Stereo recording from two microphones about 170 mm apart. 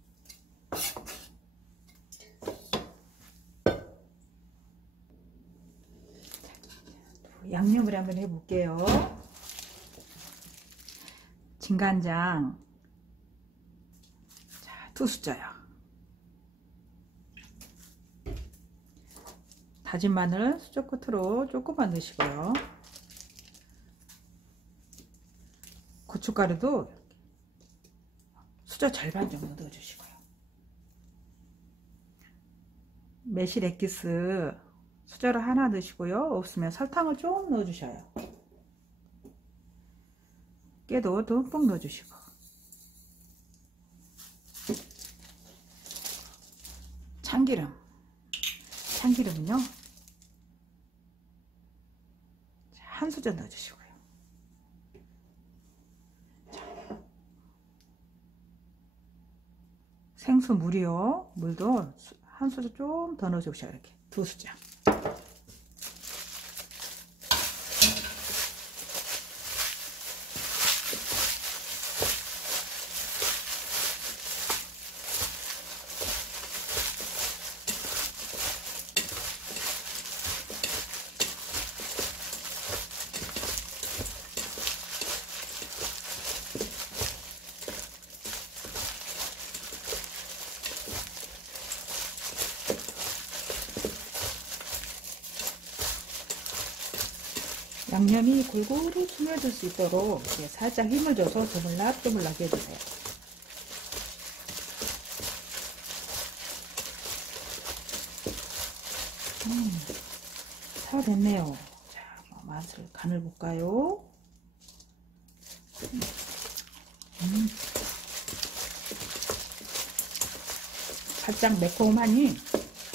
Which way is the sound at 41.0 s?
15° right (ahead or behind).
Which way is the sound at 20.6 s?
25° right (ahead or behind).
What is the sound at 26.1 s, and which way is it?
Speech, 20° right (ahead or behind).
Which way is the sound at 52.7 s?
15° right (ahead or behind).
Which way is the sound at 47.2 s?
20° right (ahead or behind).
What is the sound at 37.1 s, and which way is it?
Speech, 40° right (ahead or behind).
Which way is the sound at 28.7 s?
25° right (ahead or behind).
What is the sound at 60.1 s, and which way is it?
Speech, 15° right (ahead or behind).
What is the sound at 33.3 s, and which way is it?
Speech, 15° right (ahead or behind).